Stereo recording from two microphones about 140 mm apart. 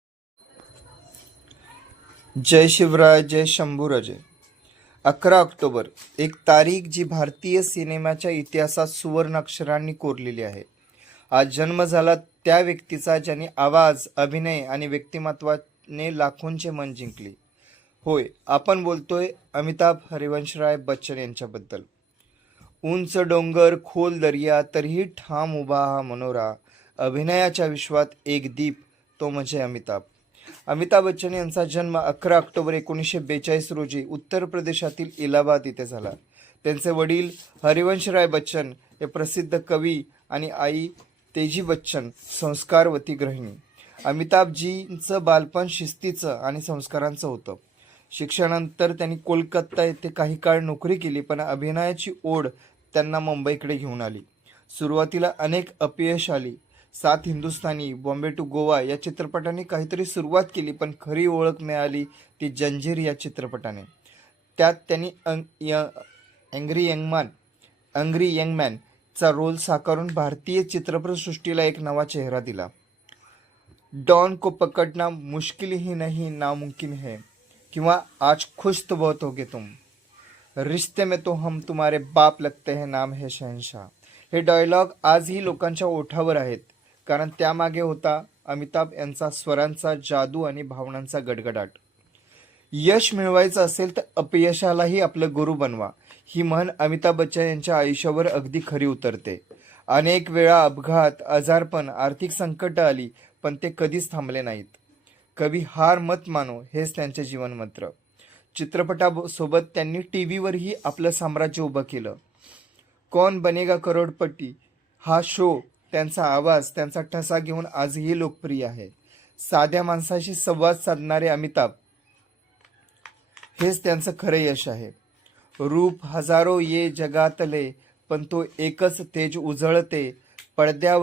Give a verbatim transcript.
जय शिवराय, जय शंभूराजे. अकरा ऑक्टोबर एक तारीख जी भारतीय सिनेमाच्या इतिहासात सुवर्ण अक्षरांनी कोरलेली आहे. आज जन्म झाला त्या व्यक्तीचा ज्याने आवाज, अभिनय आणि व्यक्तिमत्वाने लाखोंचे मन जिंकले. होय, आपण बोलतोय अमिताभ हरिवंशराय बच्चन यांच्याबद्दल. उंच डोंगर, खोल दर्या, तरीही ठाम उभा हा मनोरा. अभिनयाच्या विश्वात एक दीप, तो म्हणजे अमिताभ. अमिताभ बच्चन यांचा जन्म अकरा ऑक्टोबर एकोणीसशे बेचाळीस रोजी उत्तर प्रदेशातील इलाहाबाद इथे झाला. त्यांचे वडील हरिवंशराय बच्चन हे प्रसिद्ध कवी आणि आई तेजी बच्चन संस्कारवती गृहिणी. अमिताभजींचं बालपण शिस्तीचं आणि संस्कारांचं होतं. शिक्षणानंतर त्यांनी कोलकाता येथे काही काळ नोकरी केली, पण अभिनयाची ओढ त्यांना मुंबईकडे घेऊन आली. सुरुवातीला अनेक अपयश आली. सात हिंदुस्थानी, बॉम्बे टू गोवा या चित्रपटाने काहीतरी सुरुवात केली, पण खरी ओळख मिळाली ती जंजीर या चित्रपटाने. त्यात त्यांनी अँग्री यंगमॅन अँग्री यंगमॅनचा रोल साकारून भारतीय चित्रपटसृष्टीला एक नवा चेहरा दिला. डॉन को पकडना मुश्किल ही नहीं नामुमकिन है किंवा आज खुश तो बहुत होगे तुम, रिश्ते में तो हम तुम्हारे बाप लगते हैं, नाम है शहनशाह. हे डायलॉग आजही लोकांच्या ओठावर आहेत, कारण त्यामागे होता अमिताभ यांचा स्वरांचा जादू आणि भावनांचा गडगडाट. यश मिळवायचं असेल तर अपयशालाही आपलं गुरु बनवा, ही म्हण अमिताभ बच्चन यांच्या आयुष्यावर अगदी खरी उतरते. अनेक वेळा अपघात, आजारपण, आर्थिक संकट आली, पण ते कधीच थांबले नाहीत. कभी हार मत मानो हेच त्यांचे जीवन मंत्र. चित्रपटासोबत त्यांनी टी व्हीवरही आपलं साम्राज्य उभं केलं. कौन बनेगा करोडपती हा शो त्यांचा आवाज, त्यांचा ठसा घेऊन आजही लोकप्रिय आहे. साध्या माणसाशी संवाद साधणारे अमिताभ हेच त्यांचं खरं यश आहे. रूप हजारो ये जगातले, पण तो एकच तेज उजळते पडद्यावर.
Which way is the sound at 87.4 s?
15° right (ahead or behind).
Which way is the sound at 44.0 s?
15° right (ahead or behind).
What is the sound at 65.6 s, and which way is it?
Speech, 15° right (ahead or behind).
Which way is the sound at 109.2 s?
10° right (ahead or behind).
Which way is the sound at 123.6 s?
15° right (ahead or behind).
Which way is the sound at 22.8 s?
5° right (ahead or behind).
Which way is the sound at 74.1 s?
10° right (ahead or behind).